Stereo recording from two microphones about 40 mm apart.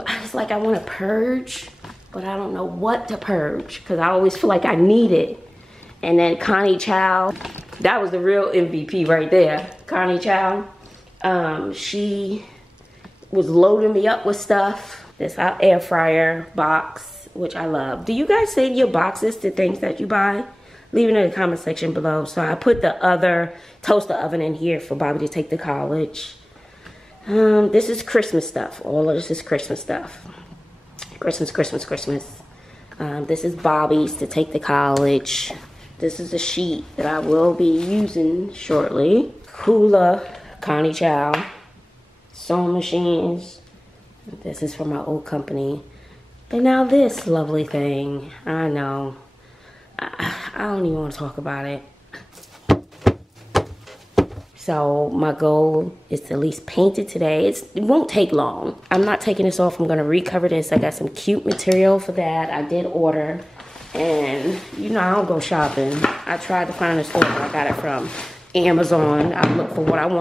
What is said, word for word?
I was like, I want to purge, but I don't know what to purge because I always feel like I need it. And then Connie Chow, that was the real M V P right there. Connie Chow, um, she was loading me up with stuff. This air fryer box, which I love. Do you guys save your boxes to things that you buy? Leave it in the comment section below. So I put the other toaster oven in here for Bobby to take to college. Um, this is Christmas stuff. All of this is Christmas stuff. Christmas, Christmas, Christmas. Um, this is Bobby's to take to college. This is a sheet that I will be using shortly. Cooler, Connie Chow. Sewing machines. This is from my old company. And now this lovely thing. I know. I, I don't even want to talk about it. So my goal is to at least paint it today. It's, it won't take long. I'm not taking this off. I'm going to recover this. I got some cute material for that. I did order. And, you know, I don't go shopping. I tried to find a store where I got it from. Amazon. I look for what I want.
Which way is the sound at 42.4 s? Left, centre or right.
Centre.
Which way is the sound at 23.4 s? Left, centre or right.
Centre.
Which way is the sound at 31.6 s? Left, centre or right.
Centre.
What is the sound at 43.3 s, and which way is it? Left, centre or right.
Speech, centre.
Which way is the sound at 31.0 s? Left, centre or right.
Centre.